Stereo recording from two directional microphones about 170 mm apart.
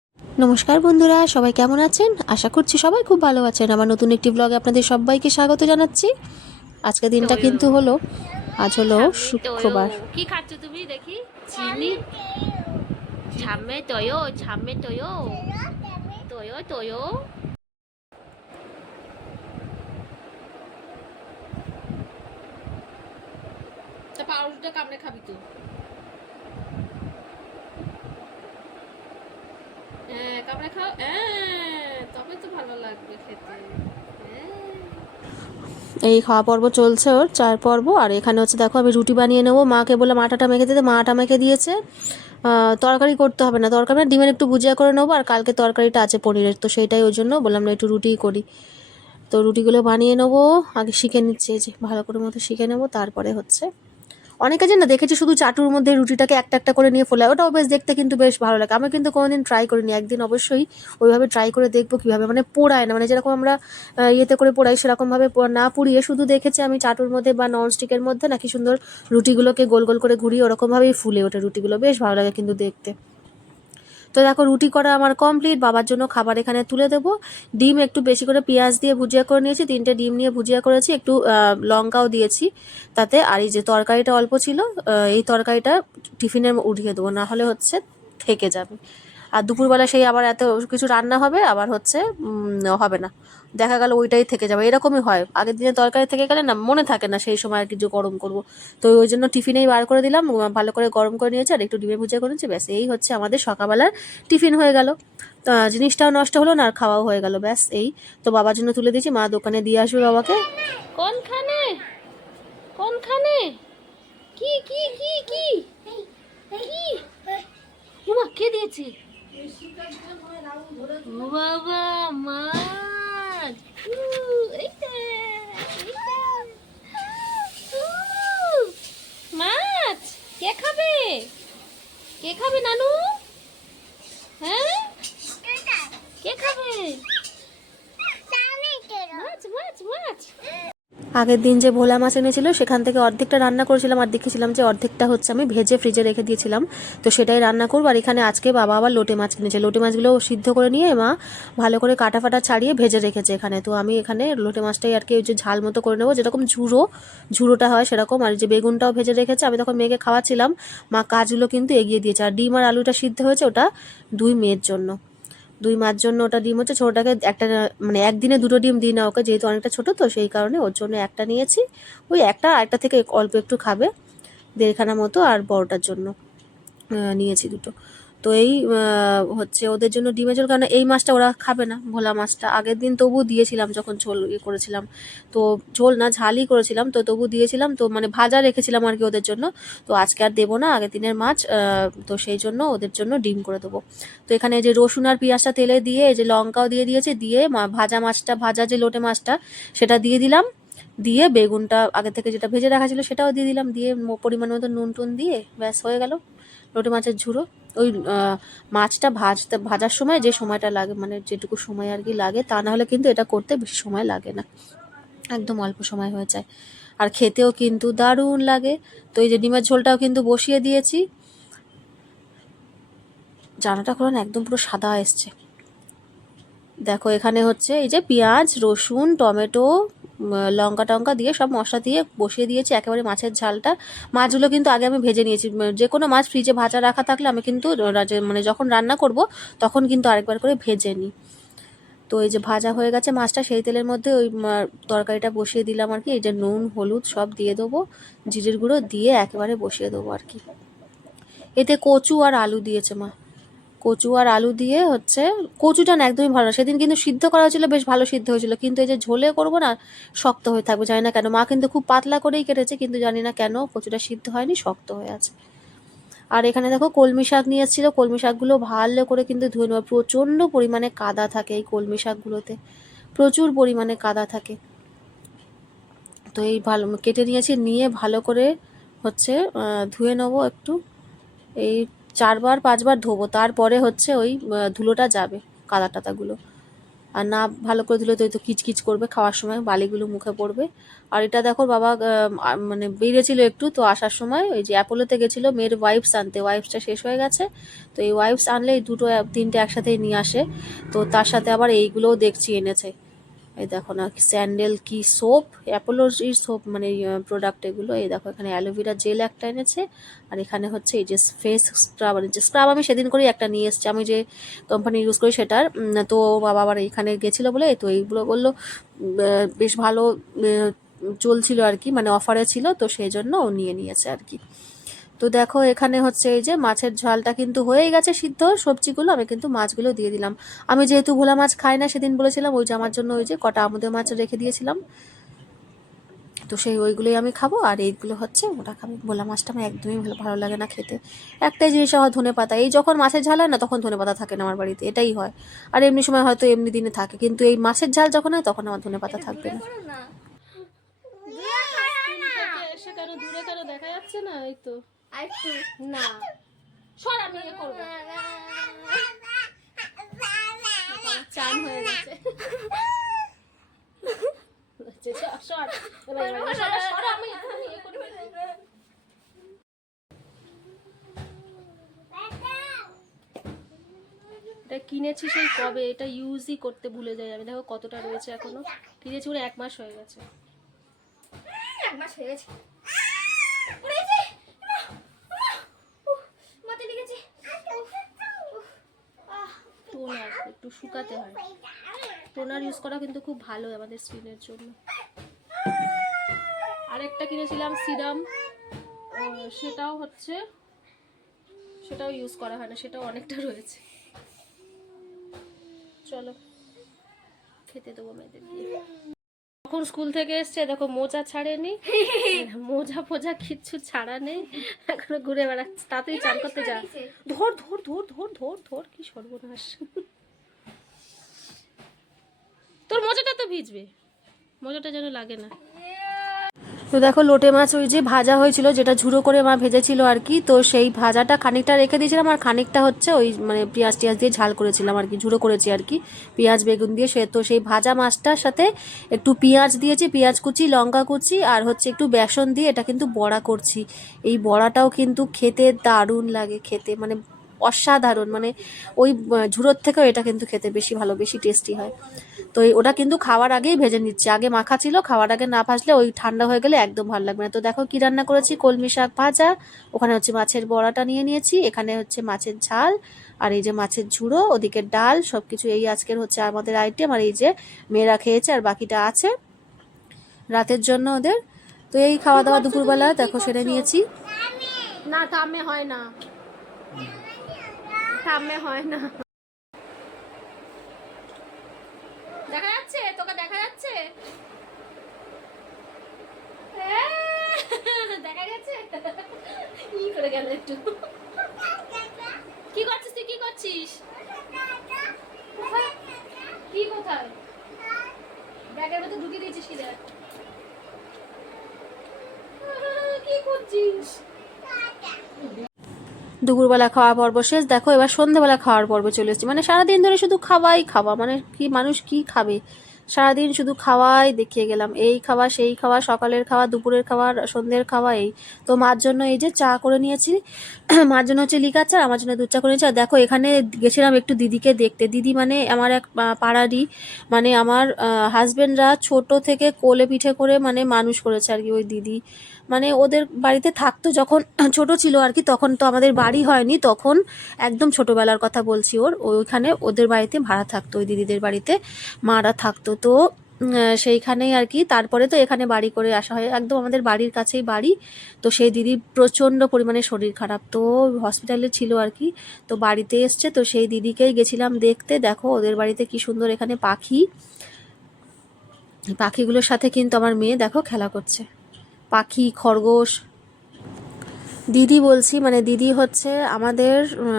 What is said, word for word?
नमस्कार बंधुरा सबाई केमन आছেন आशा करছি সবাই खूब ভালো আছেন। আমার নতুন একটি ব্লগে আপনাদের সবাইকে স্বাগত জানাচ্ছি। আজকে দিনটা কিন্তু হলো আজ হলো শুক্রবার। কি খাচ্ছ তুমি দেখি? চিনি ছামে তয়ো ছামে তয়ো তয়ো তয়ো তা পাউরুটিটা কামড়ে খাবি তো? কামড়ে খাও, তবে তো ভালো লাগবে খেতে। এই খাওয়া পর্ব চলছে, ওর চার পর্ব। আর এখানে হচ্ছে দেখো আমি রুটি বানিয়ে নেবো। মাকে বললাম আটাটা মেখে দিতে, মা আটা মেখে দিয়েছে। তরকারি করতে হবে না, তরকারি না ডিমের একটু ভুজিয়া করে নেবো। আর কালকে তরকারিটা আছে পনিরের, তো সেইটাই ওই জন্য বললাম না একটু রুটিই করি। তো রুটিগুলো বানিয়ে নেবো, আগে শিখে নিচ্ছে যে ভালো করে মতো শিখে নেবো, তারপরে হচ্ছে অনেকে যে না দেখেছি শুধু চাটুর মধ্যে রুটিটাকে একটা একটা করে নিয়ে ফোলায়, ওটাও বেশ দেখতে কিন্তু বেশ ভালো লাগে। আমি কিন্তু কোনোদিন ট্রাই করিনি, একদিন অবশ্যই ওইভাবে ট্রাই করে দেখবো কীভাবে, মানে পোড়ায় না, মানে যেরকম আমরা ইয়েতে করে পোড়াই সেরকমভাবে না পুড়িয়ে শুধু দেখেছি আমি চাটুর মধ্যে বা ননস্টিকের মধ্যে নাকি সুন্দর রুটিগুলোকে গোল গোল করে ঘুরিয়ে ওরকমভাবেই ফুলে ওঠে রুটিগুলো, বেশ ভালো লাগে কিন্তু দেখতে। তো দেখো রুটি করা আমার কমপ্লিট। বাবার জন্য খাবার এখানে তুলে দেবো। ডিম একটু বেশি করে পেঁয়াজ দিয়ে ভুজিয়া করে নিয়েছি, তিনটে ডিম নিয়ে ভুজিয়া করেছি, একটু লঙ্কাও দিয়েছি তাতে। আর এই যে তরকারিটা অল্প ছিল, এই তরকারিটা টিফিনে উঠিয়ে দেবো, না হলে হচ্ছে থেকে যাবে। আর দুপুরবেলা সেই আবার এত কিছু রান্না হবে, আবার হচ্ছে হবে না, দেখা গেল ওইটাই থেকে যাবে। এরকমই হয়, আগের দিনে তরকারি থেকে গেলে না মনে থাকে না সেই সময় আর কিছু গরম করব। তো ওই জন্য টিফিনেই বার করে দিলাম, ভালো করে গরম করে নিয়েছি আর একটু ডিমে ভুজিয়া করে নিয়েছি, ব্যাস এই হচ্ছে আমাদের সকালবেলার টিফিন হয়ে গেল। তো জিনিসটাও নষ্ট হলো না আর খাওয়াও হয়ে গেল, ব্যাস এই। তো বাবার জন্য তুলে দিয়েছি, মা দোকানে দিয়ে আসবে বাবাকে। কোনখানে কোনখানে কি কি কি কি কি ওমা কে দিয়েছে? ও বাবা মাছ, এইটা এইটা মাছ কে খাবে? কে খাবে নানু? হ্যাঁ কে খাবে? মাছ মাছ মাছ। আগের দিন যে ভোলা মাছ এনেছিল সেখান থেকে অর্ধেকটা রান্না করেছিলাম, আর দেখেছিলাম যে অর্ধেকটা হচ্ছে আমি ভেজে ফ্রিজে রেখে দিয়েছিলাম, তো সেটাই রান্না করবো। আর এখানে আজকে বাবা আবার লোটে মাছ কিনেছে, লোটে মাছগুলো সিদ্ধ করে নিয়ে মা ভালো করে কাটা ফাটা ছাড়িয়ে ভেজে রেখেছে এখানে। তো আমি এখানে লোটে মাছটাই আর কি ওই যে ঝাল মতো করে নেবো, যেরকম ঝুড়ো ঝুড়োটা হয় সেরকম। আর যে বেগুনটাও ভেজে রেখেছে, আমি তখন মেয়েকে খাওয়াচ্ছিলাম, মা কাজগুলো কিন্তু এগিয়ে দিয়েছে। আর ডিম আর আলুটা সিদ্ধ হয়েছে, ওটা দুই মেয়ের জন্য, দুই মার জন্য ওটা ডিম হচ্ছে। ছোটোটাকে একটা মানে একদিনে দুটো ডিম দিই না ওকে, যেহেতু অনেকটা ছোটো তো সেই কারণে ওর জন্য একটা নিয়েছি। ওই একটা একটা থেকে অল্প একটু খাবে, দেড়খানা মতো, আর বড়টার জন্য নিয়েছি দুটো। তো এই হচ্ছে ওদের জন্য ডিমের ঝোল, কারণ এই মাছটা ওরা খাবে না, ভোলা মাছটা। আগের দিন তবু দিয়েছিলাম যখন ঝোল ইয়ে করেছিলাম, তো ঝোল না ঝালই করেছিলাম, তো তবু দিয়েছিলাম, তো মানে ভাজা রেখেছিলাম আর কি ওদের জন্য। তো আজকে আর দেবো না, আগের দিনের মাছ, তো সেই জন্য ওদের জন্য ডিম করে দেবো। তো এখানে যে রসুন আর পেঁয়াজটা তেলে দিয়ে, এই যে লঙ্কাও দিয়ে দিয়েছে, দিয়ে ভাজা মাছটা, ভাজা যে লোটে মাছটা সেটা দিয়ে দিলাম, দিয়ে বেগুনটা আগে থেকে যেটা ভেজে রাখা ছিল সেটাও দিয়ে দিলাম, দিয়ে পরিমাণ মতো নুন টুন দিয়ে ব্যাস হয়ে গেল লোটে মাছের ঝুড়ো। ওই মাছটা ভাজতে ভাজার সময় যে সময়টা লাগে, মানে যেটুকু সময় আর কি লাগে, তা না হলে কিন্তু এটা করতে বেশি সময় লাগে না, একদম অল্প সময় হয়ে যায়, আর খেতেও কিন্তু দারুণ লাগে। তো এই যে ডিমের ঝোলটাও কিন্তু বসিয়ে দিয়েছি। জানাটা খোলা না, একদম পুরো সাদা এসছে। দেখো এখানে হচ্ছে এই যে পেঁয়াজ, রসুন, টমেটো, লঙ্কা টঙ্কা দিয়ে সব মশলা দিয়ে বসিয়ে দিয়েছি একেবারে মাছের ঝালটা। মাছগুলো কিন্তু আগে আমি ভেজে নিয়েছি, যে কোনো মাছ ফ্রিজে ভাজা রাখা থাকলে আমি কিন্তু মানে যখন রান্না করব তখন কিন্তু আরেকবার করে ভেজে নিই। তো এই যে ভাজা হয়ে গেছে মাছটা, সেই তেলের মধ্যে ওই তরকারিটা বসিয়ে দিলাম আর কি। এই যে নুন হলুদ সব দিয়ে দেবো, জিরের গুঁড়ো দিয়ে একেবারে বসিয়ে দেবো আর কি। এতে কচু আর আলু দিয়েছে মা, কচু আর আলু দিয়ে হচ্ছে, কচুটা না একদমই ভালো না, সেদিন কিন্তু সিদ্ধ করা হয়েছিল, বেশ ভালো সিদ্ধ হয়েছিল, কিন্তু এই যে ঝোলে করবো না শক্ত হয়ে থাকবে, জানি না কেন। মা কিন্তু খুব পাতলা করেই কেটেছে, কিন্তু জানি না কেন কচুটা সিদ্ধ হয়নি, শক্ত হয়ে আছে। আর এখানে দেখো কলমি শাক নিয়ে এসেছিল, কলমি শাকগুলো ভালো করে কিন্তু ধুয়ে নেওয়া, প্রচণ্ড পরিমাণে কাদা থাকে এই কলমি শাকগুলোতে, প্রচুর পরিমাণে কাদা থাকে। তো এই ভালো কেটে নিয়েছি, নিয়ে ভালো করে হচ্ছে ধুয়ে নেবো একটু, এই চারবার পাঁচবার ধোবো, তারপরে হচ্ছে ওই ধুলোটা যাবে, কাদা টাদাগুলো। আর না ভালো করে ধুলে তো তো কিচকিচ করবে, খাওয়ার সময় বালিগুলো মুখে পড়বে। আর এটা দেখো বাবা মানে বেরিয়েছিল একটু, তো আসার সময় ওই যে অ্যাপোলোতে গেছিলো মেয়ের ওয়াইপস আনতে, ওয়াইপসটা শেষ হয়ে গেছে, তো এই ওয়াইপস আনলে এই দুটো তিনটে একসাথেই নিয়ে আসে, তো তার সাথে আবার এইগুলোও দেখছি এনেছে। এই দেখো না স্যান্ডেল কি সোপ, অ্যাপোলোর সোপ মানে প্রোডাক্ট এগুলো। এই দেখো এখানে অ্যালোভেরা জেল একটা এনেছে, আর এখানে হচ্ছে এই যে ফেস স্ক্রাব এনেছে। স্ক্রাব আমি সেদিন করেই একটা নিয়ে এসেছি, আমি যে কোম্পানি ইউজ করি সেটার। তো বাবা আবার এখানে গেছিলো বলে তো এইগুলো বললো বেশ ভালো চলছিল আর কি, মানে অফারে ছিল, তো সেই জন্য ও নিয়ে নিয়েছে আর কি। তো দেখো এখানে হচ্ছে এই যে মাছের ঝালটা কিন্তু হয়েই গেছে সিদ্ধ, সবজিগুলো আমি কিন্তু মাছগুলো দিয়ে দিলাম। আমি যেহেতু ভোলা মাছ খাই না সেদিন বলেছিলাম, ওই যে আমার জন্য ওই যে কটা আমুদে মাছ রেখে দিয়েছিলাম, তো সেই ওইগুলোই আমি খাবো, আর এইগুলো হচ্ছে ওটা খাবো। ভোলা মাছটা আমার একদমই ভালো ভালো লাগে না খেতে। একটাই জিনিস হয় ধনে পাতা, এই যখন মাছের ঝাল হয় না তখন ধনে পাতা থাকে না আমার বাড়িতে, এটাই হয়। আর এমনি সময় হয়তো এমনি দিনে থাকে, কিন্তু এই মাছের ঝাল যখন হয় তখন আমার ধনে পাতা থাকবে না। দূরে কেন দেখা যাচ্ছে না? এই তো না সর, আমি ইয়ে করবো। চান হয়ে গেছে। এটা কিনেছি সেই কবে, এটা ইউজই করতে ভুলে যাই আমি। দেখো কতটা রয়েছে এখনো, কিনেছি ওর এক মাস হয়ে গেছে। এক মাস হয়ে গেছে। টোনার একটু শুকাতে হয়, টোনার ইউজ করা কিন্তু খুব ভালো আমাদের স্কিনের জন্য। আরেকটা কিনেছিলাম সিরাম, সেটাও হচ্ছে সেটাও ইউজ করা হয় না, সেটাও অনেকটা রয়েছে। চলো খেতে দেবো মেয়েদের দিয়ে। যখন স্কুল থেকে এসছে দেখো মোজা ছাড়েনি, মোজা ফোজা কিচ্ছু ছাড়া নেই, এখন ঘুরে বেড়াচ্ছে। তাতেই চান করতে যা, ধর ধর ধর ধর ধর ধর কি সর্বনাশ। তোর মোজাটা তো ভিজবে, মোজাটা যেন লাগে না। তো দেখো লোটে মাছ ওই যে ভাজা হয়েছিল, যেটা ঝুড়ো করে মা ভেজেছিল আর কি, তো সেই ভাজাটা খানিকটা রেখে দিয়েছিলাম, আর খানিকটা হচ্ছে ওই মানে পেঁয়াজ টিয়াজ দিয়ে ঝাল করেছিলাম আর কি, ঝুড়ো করেছি আর কি পেঁয়াজ বেগুন দিয়ে। সে তো সেই ভাজা মাছটার সাথে একটু পেঁয়াজ দিয়েছি, পেঁয়াজ কুচি লঙ্কা কুচি আর হচ্ছে একটু বেসন দিয়ে এটা কিন্তু বড়া করছি। এই বড়াটাও কিন্তু খেতে দারুণ লাগে, খেতে মানে অসাধারণ, মানে ওই ঝুড়োর থেকেও এটা কিন্তু খেতে বেশি ভালো, বেশি টেস্টি হয়। তো ওটা কিন্তু খাওয়ার আগেই ভেজে নিচ্ছি, আগে মাখা ছিল, খাওয়ার আগে না ভাজলে ওই ঠান্ডা হয়ে গেলে একদম ভালো লাগবে না। তো দেখো কি রান্না করেছি, কলমি শাক ভাজা, ওখানে হচ্ছে মাছের বড়াটা নিয়ে নিয়েছি, এখানে হচ্ছে মাছের ঝাল, আর এই যে মাছের ঝুড়ো, ওদিকে ডাল, সব কিছু এই আজকের হচ্ছে আমাদের আইটেম। আর এই যে মেয়েরা খেয়েছে আর বাকিটা আছে রাতের জন্য ওদের। তো এই খাওয়া দাওয়া দুপুরবেলা দেখো সেরে নিয়েছি। না থামে হয় না, থামে হয় না। দেখা যাচ্ছে তোকে, দেখা যাচ্ছে, দেখা যাচ্ছে। কি করে গেল একটু, কি করছিস তুই, কি করছিস, কি কোথায় ব্যাগের মধ্যে ঢুকিয়ে দিয়েছিস কি, দেখ কি করছিস। দুপুরবেলা খাওয়া পর্ব শেষ, দেখো এবার সন্ধ্যাবেলা খাওয়ার পর্ব চলে এসেছি। মানে সারাদিন ধরে শুধু খাওয়াই খাওয়া, মানে কি মানুষ কি খাবে, সারাদিন শুধু খাওয়াই দেখিয়ে গেলাম, এই খাওয়া সেই খাওয়া, সকালের খাওয়া দুপুরের খাওয়া সন্ধ্যের খাওয়া। এই তো মার জন্য এই যে চা করে নিয়েছি, মার জন্য হচ্ছে লিকার চা, আমার জন্য দুধ চা করে নিয়েছি। আর দেখো এখানে গেছিলাম একটু দিদিকে দেখতে, দিদি মানে আমার এক পাড়ারই, মানে আমার হাজবেন্ডরা ছোট থেকে কোলে পিঠে করে মানে মানুষ করেছে আর কি ওই দিদি, মানে ওদের বাড়িতে থাকতো যখন ছোট ছিল আর কি, তখন তো আমাদের বাড়ি হয়নি, তখন একদম ছোটোবেলার কথা বলছি ওর, ওইখানে ওদের বাড়িতে ভাড়া থাকতো, ওই দিদিদের বাড়িতে মারা থাকতো। তো সেইখানেই আর কি, তারপরে তো এখানে বাড়ি করে আসা হয়, একদম আমাদের বাড়ির কাছেই বাড়ি। তো সেই দিদির প্রচণ্ড পরিমাণে শরীর খারাপ, তো হসপিটালে ছিল আর কি, তো বাড়িতে এসছে, তো সেই দিদিকেই গেছিলাম দেখতে। দেখো ওদের বাড়িতে কি সুন্দর এখানে পাখি, পাখিগুলোর সাথে কিন্তু আমার মেয়ে দেখো খেলা করছে, পাখি খরগোশ। দিদি বলছি মানে দিদি হচ্ছে আমাদের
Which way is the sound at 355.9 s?
15° left (ahead or behind).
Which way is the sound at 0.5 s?
35° left (ahead or behind).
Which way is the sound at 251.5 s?
10° left (ahead or behind).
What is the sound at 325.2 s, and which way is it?
Speech, 15° left (ahead or behind).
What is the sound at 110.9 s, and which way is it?
Speech, 5° left (ahead or behind).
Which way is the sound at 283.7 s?
5° left (ahead or behind).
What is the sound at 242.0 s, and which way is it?
Speech, 10° left (ahead or behind).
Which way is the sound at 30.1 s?
70° right (ahead or behind).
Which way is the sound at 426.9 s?
10° left (ahead or behind).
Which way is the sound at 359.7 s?
10° left (ahead or behind).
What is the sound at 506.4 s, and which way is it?
Speech, 10° left (ahead or behind).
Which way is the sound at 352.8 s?
30° left (ahead or behind).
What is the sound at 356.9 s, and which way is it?
A woman's voice, 25° left (ahead or behind).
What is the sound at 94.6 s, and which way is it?
Speech, 15° left (ahead or behind).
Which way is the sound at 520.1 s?
10° left (ahead or behind).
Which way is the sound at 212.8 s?
10° left (ahead or behind).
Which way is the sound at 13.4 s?
Centre (ahead or behind).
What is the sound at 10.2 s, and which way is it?
Speech, centre (ahead or behind).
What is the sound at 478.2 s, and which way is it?
A woman's voice, 15° right (ahead or behind).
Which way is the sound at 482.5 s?
20° right (ahead or behind).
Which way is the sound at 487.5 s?
25° right (ahead or behind).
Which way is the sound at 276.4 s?
5° left (ahead or behind).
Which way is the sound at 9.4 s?
5° left (ahead or behind).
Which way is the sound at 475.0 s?
15° right (ahead or behind).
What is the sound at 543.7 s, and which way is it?
A woman's voice, 5° left (ahead or behind).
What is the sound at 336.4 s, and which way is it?
A woman's voice, 15° left (ahead or behind).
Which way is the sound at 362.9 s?
15° left (ahead or behind).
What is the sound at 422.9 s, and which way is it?
Speech, centre (ahead or behind).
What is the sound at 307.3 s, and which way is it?
Speech, 5° left (ahead or behind).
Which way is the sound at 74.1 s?
15° left (ahead or behind).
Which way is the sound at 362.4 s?
5° right (ahead or behind).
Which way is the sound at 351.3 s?
10° left (ahead or behind).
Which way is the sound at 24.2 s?
70° right (ahead or behind).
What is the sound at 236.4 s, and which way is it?
Speech, 10° left (ahead or behind).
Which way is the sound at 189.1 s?
10° left (ahead or behind).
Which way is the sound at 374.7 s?
10° right (ahead or behind).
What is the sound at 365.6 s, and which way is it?
A child's voice, centre (ahead or behind).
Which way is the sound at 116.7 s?
5° left (ahead or behind).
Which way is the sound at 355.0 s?
10° left (ahead or behind).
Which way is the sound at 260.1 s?
10° left (ahead or behind).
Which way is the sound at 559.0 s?
10° left (ahead or behind).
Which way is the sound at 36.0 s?
25° left (ahead or behind).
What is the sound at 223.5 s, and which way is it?
Speech, 5° left (ahead or behind).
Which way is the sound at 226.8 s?
10° left (ahead or behind).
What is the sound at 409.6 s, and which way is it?
A woman's voice, centre (ahead or behind).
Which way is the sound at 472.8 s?
15° left (ahead or behind).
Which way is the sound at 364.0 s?
15° right (ahead or behind).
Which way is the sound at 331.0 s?
15° left (ahead or behind).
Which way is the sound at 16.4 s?
5° left (ahead or behind).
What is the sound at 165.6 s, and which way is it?
Speech, 10° left (ahead or behind).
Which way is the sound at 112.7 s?
Centre (ahead or behind).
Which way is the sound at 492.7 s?
25° right (ahead or behind).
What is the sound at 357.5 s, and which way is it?
A child's voice, 5° left (ahead or behind).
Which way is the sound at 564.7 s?
20° left (ahead or behind).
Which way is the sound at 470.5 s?
15° left (ahead or behind).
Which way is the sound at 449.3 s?
10° left (ahead or behind).